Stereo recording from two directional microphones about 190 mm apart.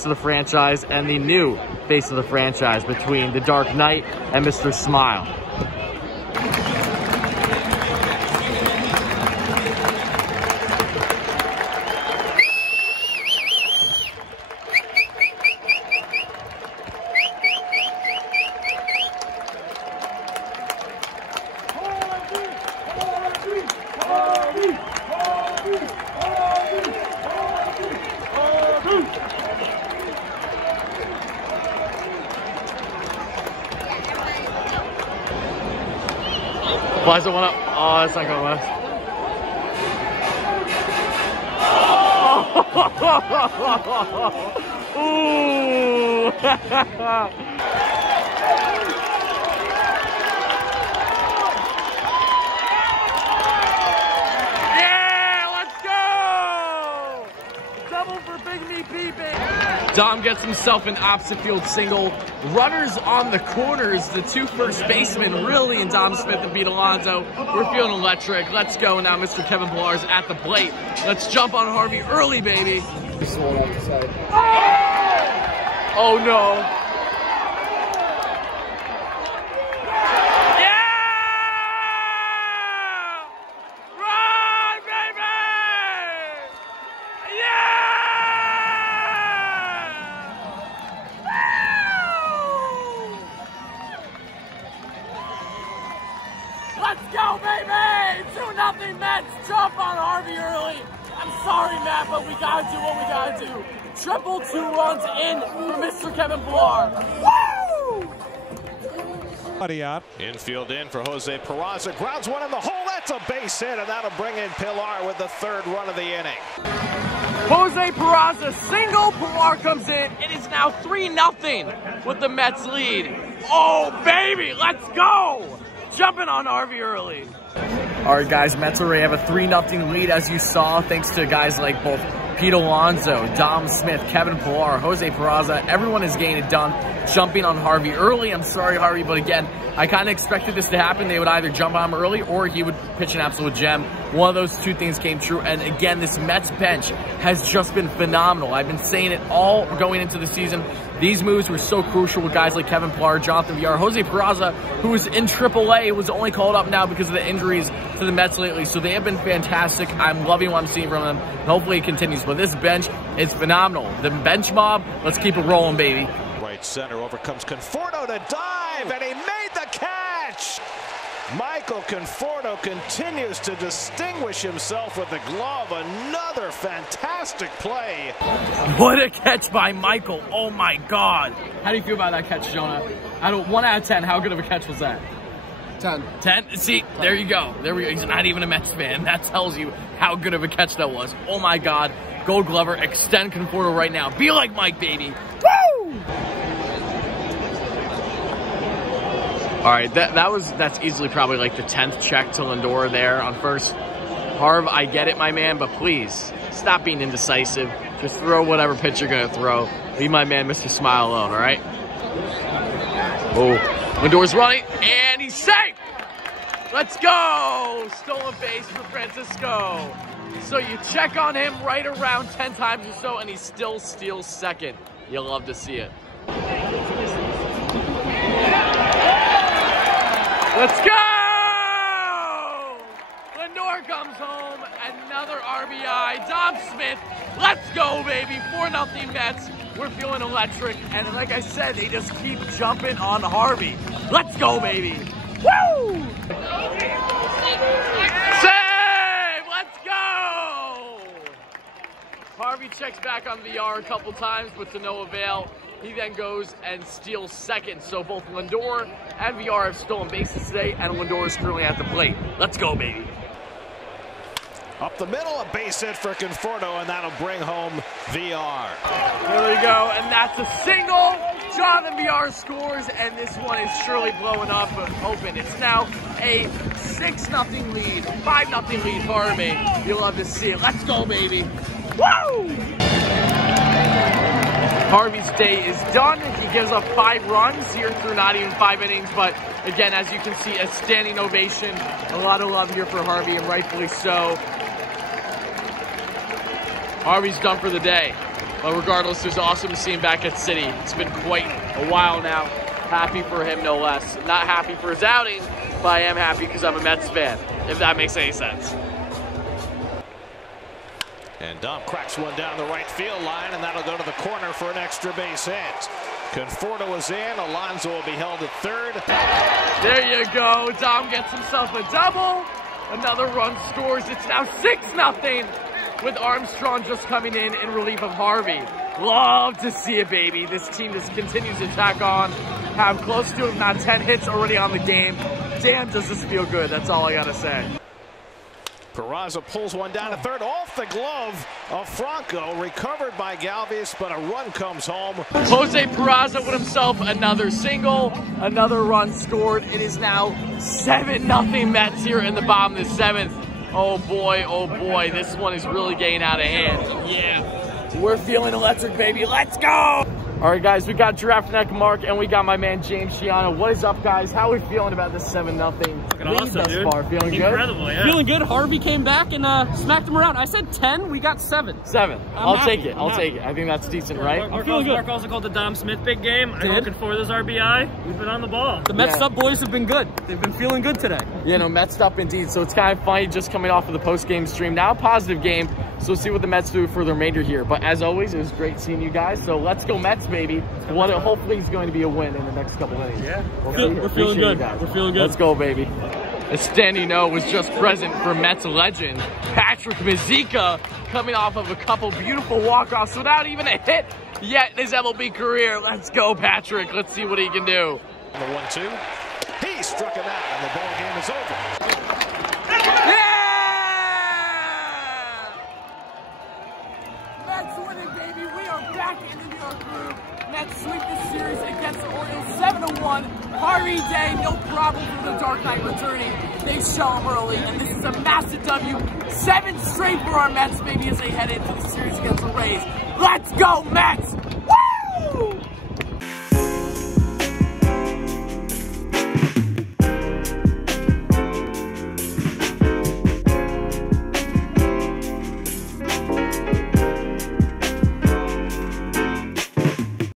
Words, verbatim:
of the franchise and the new face of the franchise between the Dark Knight and Mister Smile. Why is it one up? Oh, it's not going left. Oh. Ooh. Yeah, let's go! Double for Big Me P, baby. Dom gets himself an opposite field single. Runners on the corners, the two first basemen, really, and Dom Smith and Pete Alonso. We're feeling electric. Let's go. Now Mister Kevin Pillar's at the plate. Let's jump on Harvey early, baby. Oh, no. Yeah! Run, baby! Yeah! Let's go, baby! two nothing Mets, jump on Harvey early. I'm sorry, Matt, but we gotta do what we gotta do. Triple two runs in for Mister Kevin Pillar. Woo! Buddy out. Infield in for Jose Peraza. Grounds one in the hole. That's a base hit, and that'll bring in Pillar with the third run of the inning. Jose Peraza, single. Pillar comes in. It is now three nothing with the Mets lead. Oh, baby, let's go! Jumping on Harvey early. All right, guys, Mets already have a three nothing lead, as you saw, thanks to guys like both Pete Alonso, Dom Smith, Kevin Pillar, Jose Peraza. Everyone is getting it done, jumping on Harvey early. I'm sorry, Harvey, but again, I kind of expected this to happen. They would either jump on him early or he would pitch an absolute gem. One of those two things came true. And again, this Mets bench has just been phenomenal. I've been saying it all going into the season. These moves were so crucial with guys like Kevin Pillar, Jonathan Villar, Jose Peraza, who was in triple A, was only called up now because of the injuries to the Mets lately. So they have been fantastic. I'm loving what I'm seeing from them. And hopefully it continues. But this bench is phenomenal. The bench mob, let's keep it rolling, baby. Right center, over comes Conforto to dive, and he made the catch. Michael Conforto continues to distinguish himself with the glove. Another fantastic play. What a catch by Michael. Oh, my God. How do you feel about that catch, Jonah? Out of one out of ten, how good of a catch was that? ten. ten? See, ten. There you go. There we go. He's not even a Mets fan. That tells you how good of a catch that was. Oh, my God. Gold Glover, extend Conforto right now. Be like Mike, baby. Woo! All right, that, that was, that's easily probably like the tenth check to Lindor there on first. Harv, I get it, my man, but please stop being indecisive. Just throw whatever pitch you're going to throw. Leave my man, Mister Smile, alone, all right? Oh, Lindor's running, and he's safe! Let's go! Stolen base for Francisco. So you check on him right around ten times or so, and he still steals second. You'll love to see it. Let's go! Lindor comes home, another R B I. Dom Smith, let's go, baby. four nothing Mets. We're feeling electric. And like I said, they just keep jumping on Harvey. Let's go, baby. Woo! Save! Let's go! Harvey checks back on V R a couple times, but to no avail. He then goes and steals second. So both Lindor and V R have stolen bases today, and Lindor is currently at the plate. Let's go, baby. Up the middle, a base hit for Conforto, and that'll bring home V R. There we go, and that's a single. Jonathan V R scores, and this one is surely blowing up open. It's now a six nothing lead, five nothing lead for Harvey. You'll love to see it. Let's go, baby. Woo! Harvey's day is done. He gives up five runs here through not even five innings, but again, as you can see, a standing ovation. A lot of love here for Harvey, and rightfully so. Harvey's done for the day, but regardless, it's awesome to see him back at City. It's been quite a while now. Happy for him, no less. Not happy for his outing, but I am happy because I'm a Mets fan, if that makes any sense. And Dom cracks one down the right field line, and that'll go to the corner for an extra base hit. Conforto is in. Alonso will be held at third. There you go. Dom gets himself a double. Another run scores. It's now six nothing with Armstrong just coming in in relief of Harvey. Love to see it, baby. This team just continues to tack on. Have close to, if not ten hits already on the game. Damn, does this feel good. That's all I got to say. Peraza pulls one down to third off the glove of Franco, recovered by Galvis, but a run comes home. Jose Peraza with himself another single, another run scored. It is now seven nothing Mets here in the bottom of the seventh. Oh boy, oh boy, this one is really getting out of hand. Yeah, we're feeling electric, baby. Let's go! All right, guys, we got Giraffe Neck Mark, and we got my man James Shiano. What is up, guys? How are we feeling about this seven nothing lead awesome, thus dude. far? Feeling Incredible, good? Yeah. Feeling good. Harvey came back and uh, smacked him around. I said ten. We got seven. Seven. I'm I'll happy. take it. I'll I'm take happy. it. I think that's decent, right? Mark, Mark, also, Mark also called the Dom Smith big game. I hope for this R B I. We've been on the ball. The Mets yeah. up boys have been good. They've been feeling good today. Yeah, no, Mets up indeed. So it's kind of funny just coming off of the post-game stream. Now a positive game. So we'll see what the Mets do for the remainder here. But as always, it was great seeing you guys. So let's go Mets, baby. What it hopefully is going to be a win in the next couple innings. Yeah, we'll we're, we're feeling good. We're feeling good. Let's go, baby. A standing O was just present for Mets legend Patrick Mazeika, coming off of a couple beautiful walk-offs without even a hit yet in his M L B career. Let's go, Patrick. Let's see what he can do. The one two. He struck him out, and the ball game is over. Yeah! Mets winning, baby. We are back in the New York group. Mets sweep this series against the Orioles seven to one. Harvey Day, no problem for the Dark Knight returning. They show him early, and this is a massive W. Seven straight for our Mets, baby, as they head into the series against the Rays. Let's go, Mets! Woo!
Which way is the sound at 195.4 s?
5° right (ahead or behind).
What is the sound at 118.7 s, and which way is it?
A man's voice, 15° left (ahead or behind).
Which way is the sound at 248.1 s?
10° left (ahead or behind).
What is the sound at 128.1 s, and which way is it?
Speech, 10° right (ahead or behind).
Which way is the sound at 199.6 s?
10° left (ahead or behind).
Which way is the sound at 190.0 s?
5° right (ahead or behind).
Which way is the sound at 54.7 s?
10° left (ahead or behind).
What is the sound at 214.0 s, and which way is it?
A man's voice, 5° left (ahead or behind).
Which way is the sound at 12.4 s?
Centre (ahead or behind).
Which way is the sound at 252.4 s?
10° left (ahead or behind).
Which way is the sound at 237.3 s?
Centre (ahead or behind).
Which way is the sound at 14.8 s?
55° right (ahead or behind).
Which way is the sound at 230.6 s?
10° left (ahead or behind).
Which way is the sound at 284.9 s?
10° left (ahead or behind).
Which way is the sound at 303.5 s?
5° left (ahead or behind).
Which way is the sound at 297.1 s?
5° left (ahead or behind).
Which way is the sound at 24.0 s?
35° right (ahead or behind).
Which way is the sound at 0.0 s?
15° left (ahead or behind).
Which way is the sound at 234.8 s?
5° left (ahead or behind).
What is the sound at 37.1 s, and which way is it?
A man's voice, 10° left (ahead or behind).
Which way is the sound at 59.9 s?
10° left (ahead or behind).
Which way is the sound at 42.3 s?
10° left (ahead or behind).